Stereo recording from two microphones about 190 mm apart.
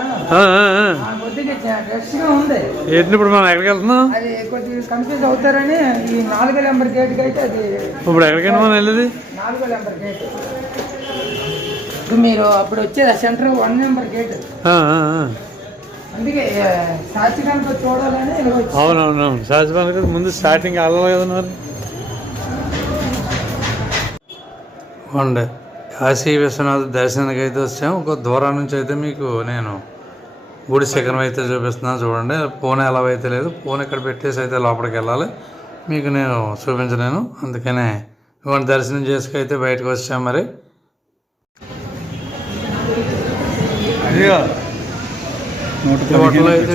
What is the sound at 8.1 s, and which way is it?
Speech, 10° right (ahead or behind).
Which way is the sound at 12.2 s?
20° right (ahead or behind).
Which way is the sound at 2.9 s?
10° right (ahead or behind).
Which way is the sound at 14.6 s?
20° right (ahead or behind).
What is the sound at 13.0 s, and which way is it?
Speech, 45° right (ahead or behind).